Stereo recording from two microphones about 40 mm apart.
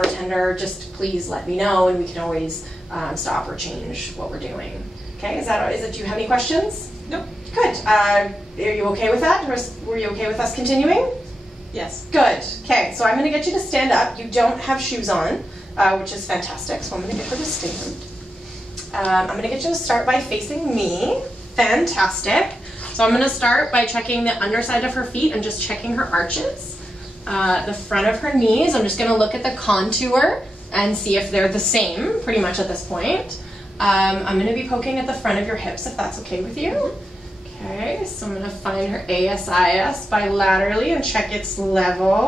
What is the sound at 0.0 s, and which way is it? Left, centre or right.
A man's voice, centre.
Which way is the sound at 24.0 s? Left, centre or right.
Left.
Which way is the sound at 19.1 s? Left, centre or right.
Centre.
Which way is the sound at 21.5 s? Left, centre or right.
Centre.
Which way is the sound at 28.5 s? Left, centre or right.
Left.